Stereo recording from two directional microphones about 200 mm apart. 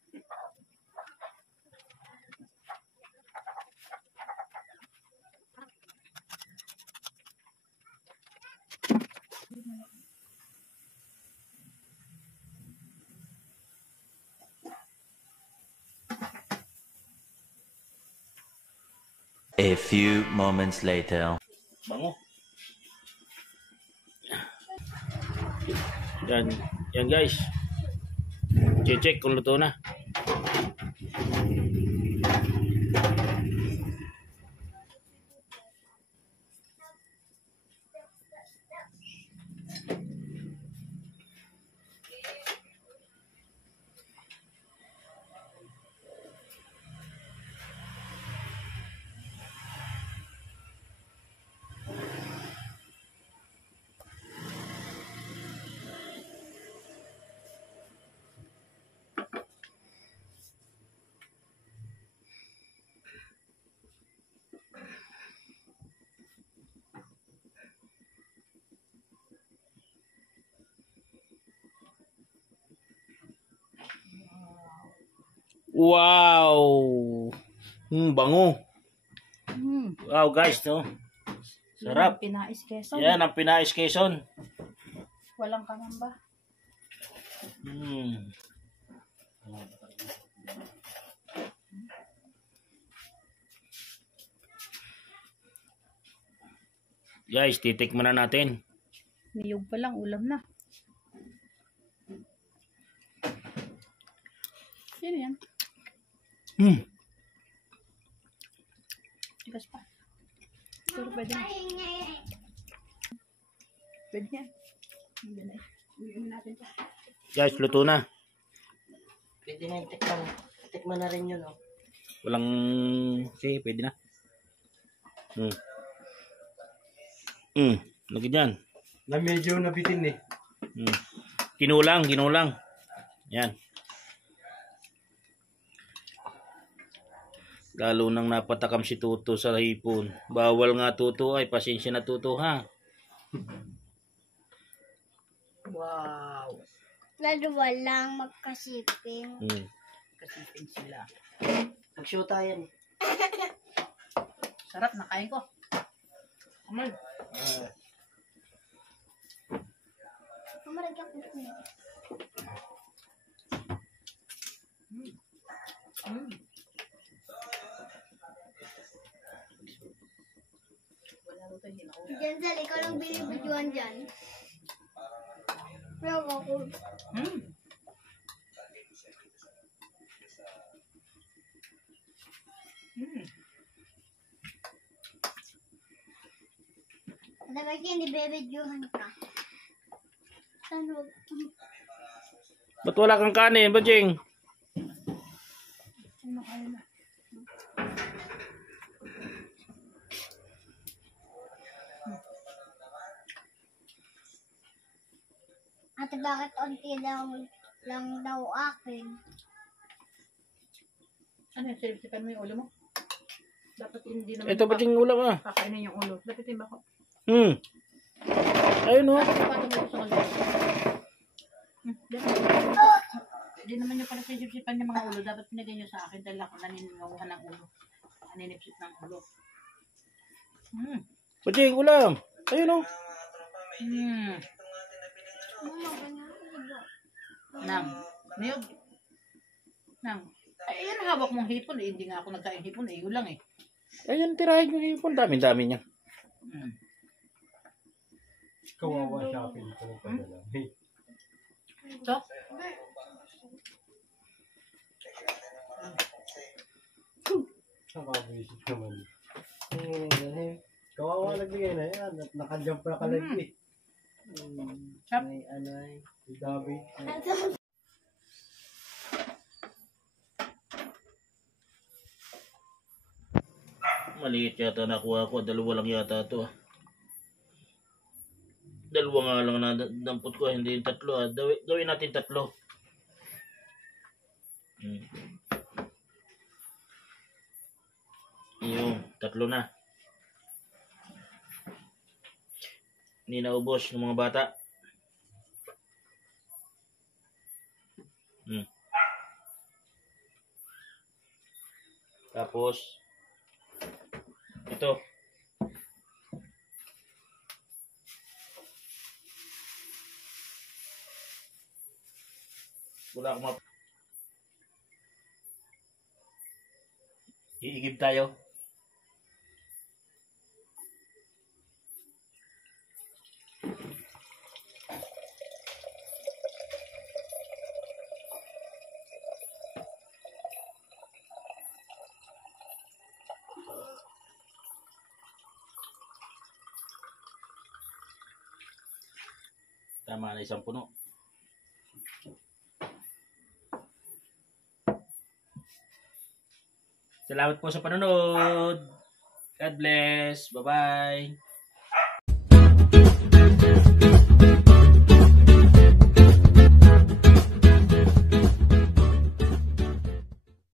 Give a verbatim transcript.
A few moments later. Bango. Yan, yan guys. Check kung luto na. Wow! Hmm, bango. Mm. Wow guys, no? Sarap. Yan ang Pinais Quezon. Yan ang Pinais Quezon. Walang kamamba. Hmm. Guys, titikman na natin. Niyog pa lang, ulam na. Yan yan. Hmm. Tigas pa. Pero pwede na. Pwede yan. Hindi na. Uliin natin pa. Guys, luto na. Pwede na yung tikman. Tikman na rin yun, oh. Walang... Sige, pwede na. Hmm. Hmm. Lagi dyan. Na medyo nabitin eh. Hmm. Kinulang, kinulang. Yan. Lalo nang napatakam si Tuto sa hipon. Bawal nga Tuto ay, pasensya na Tuto ha. Wow. Lalo walang magkasiping. Hmm. Kasiping sila. Nag-show tayo. Sarap, nakain ko. Aman. Uh. Amaragyak ko niya. Hmm. Hmm. Diyan Zal, ikaw lang binibidyoan dyan. Pero ako. Hmm. Hmm. Dapat hindi bebe-videohan ka. Sanog. Ba't wala kang kanin, Bajing? Ate, bakit unti lang, lang daw akin? Ano yung silip-sipan mo yung ulo mo? Dapat hindi naman... Ito Bajing ulam ah. Kakainin yung ulo. Dapat yung bako. Hmm. Ayun o. Hindi naman nyo pala sa sipsipan yung mga ulo. Dapat pinagay nyo sa akin dahil ako naninunguhan ng ulo. Naninipsip ng ulo. Hmm. Bajing, ulam. Ayun o. Hmm. Nang. Niyog. Nang. Ay, yan hawak mong hipon eh. Hindi nga ako nagkain hipon eh. Yun lang eh. Ayun, tirahin yung hipon. Dami-dami niya. Hmm. Kawawa shopping ko na pala lang. Hey. Ito? Nakabuisit naman. Kawawa nagbigay na yan. Nakajump na kalagi. May ano ay. Dabi. Maliit yata nakuha ko. Dalawa lang yata ito. Dalawa nga lang na dampot ko, hindi yung tatlo. Ah. Gawin natin tatlo. Hmm. Yung tatlo na. Hindi naubos ng mga bata. Hmm. Tapos, ito. Wala akong map. Iigib tayo. Tama na isang puno. Salamat po sa panonood. God bless. Bye-bye.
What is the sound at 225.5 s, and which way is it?
A woman's voice, centre (ahead or behind).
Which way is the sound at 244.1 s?
15° right (ahead or behind).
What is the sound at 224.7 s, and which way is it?
Speech, centre (ahead or behind).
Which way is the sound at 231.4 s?
10° right (ahead or behind).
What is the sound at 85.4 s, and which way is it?
Speech, 15° left (ahead or behind).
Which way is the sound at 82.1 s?
20° right (ahead or behind).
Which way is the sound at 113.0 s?
35° left (ahead or behind).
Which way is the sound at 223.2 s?
30° left (ahead or behind).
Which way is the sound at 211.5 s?
30° right (ahead or behind).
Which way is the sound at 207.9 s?
5° left (ahead or behind).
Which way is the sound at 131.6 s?
5° right (ahead or behind).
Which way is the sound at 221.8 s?
5° right (ahead or behind).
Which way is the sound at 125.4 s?
15° right (ahead or behind).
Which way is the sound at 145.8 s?
5° right (ahead or behind).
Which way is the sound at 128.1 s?
30° right (ahead or behind).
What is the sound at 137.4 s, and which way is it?
Speech, 5° right (ahead or behind).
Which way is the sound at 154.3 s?
Centre (ahead or behind).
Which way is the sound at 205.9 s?
Centre (ahead or behind).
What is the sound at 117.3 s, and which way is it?
Speech, 10° left (ahead or behind).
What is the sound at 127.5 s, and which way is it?
Speech, 45° right (ahead or behind).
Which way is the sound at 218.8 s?
10° right (ahead or behind).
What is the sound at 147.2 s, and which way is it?
Speech, 35° left (ahead or behind).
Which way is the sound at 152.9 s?
30° left (ahead or behind).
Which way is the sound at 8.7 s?
50° left (ahead or behind).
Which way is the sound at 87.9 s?
Centre (ahead or behind).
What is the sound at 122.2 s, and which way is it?
Speech, 5° right (ahead or behind).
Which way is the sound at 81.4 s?
5° left (ahead or behind).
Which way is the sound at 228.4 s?
Centre (ahead or behind).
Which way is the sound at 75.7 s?
25° left (ahead or behind).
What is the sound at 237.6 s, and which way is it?
A woman's voice, 5° right (ahead or behind).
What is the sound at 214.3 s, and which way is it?
Speech, 5° right (ahead or behind).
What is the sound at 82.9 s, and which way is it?
Speech, 5° left (ahead or behind).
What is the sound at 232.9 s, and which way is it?
Music, 25° left (ahead or behind).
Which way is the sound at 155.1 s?
20° left (ahead or behind).